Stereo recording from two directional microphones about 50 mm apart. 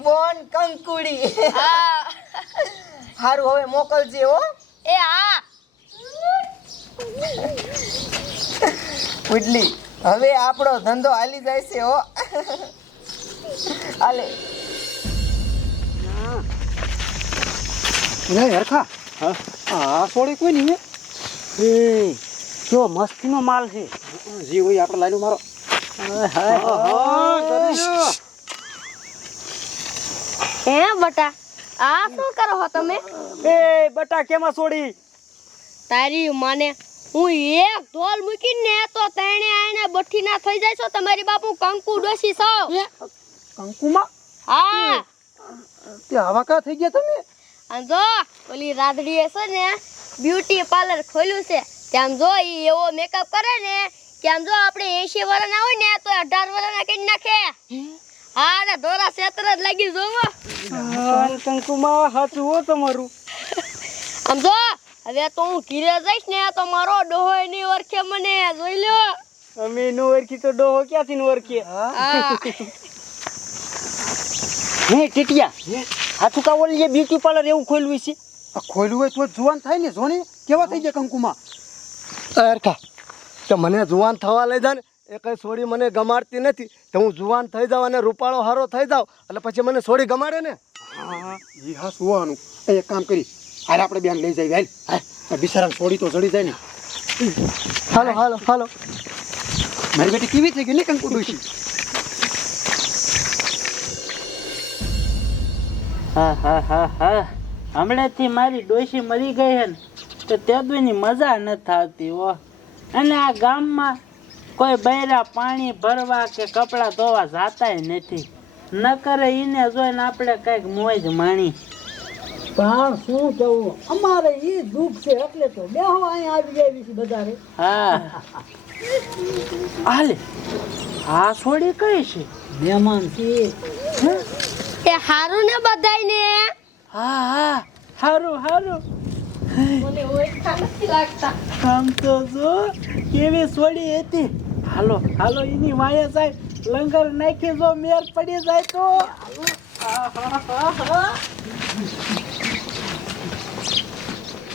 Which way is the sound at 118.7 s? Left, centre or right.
Left.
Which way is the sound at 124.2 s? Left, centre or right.
Left.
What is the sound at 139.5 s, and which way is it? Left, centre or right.
Speech, left.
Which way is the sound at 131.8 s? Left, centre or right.
Left.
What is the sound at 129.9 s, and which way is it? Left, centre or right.
Speech, left.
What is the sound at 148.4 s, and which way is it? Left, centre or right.
Speech, left.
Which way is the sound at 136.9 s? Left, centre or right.
Left.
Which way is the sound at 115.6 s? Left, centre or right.
Left.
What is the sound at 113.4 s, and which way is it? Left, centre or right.
Speech, left.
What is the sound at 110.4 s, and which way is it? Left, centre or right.
Speech, left.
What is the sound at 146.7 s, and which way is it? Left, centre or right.
Speech, left.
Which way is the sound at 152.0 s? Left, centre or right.
Centre.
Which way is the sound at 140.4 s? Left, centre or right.
Centre.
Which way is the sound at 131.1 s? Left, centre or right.
Left.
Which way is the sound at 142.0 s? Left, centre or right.
Left.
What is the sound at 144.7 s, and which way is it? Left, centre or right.
Speech, left.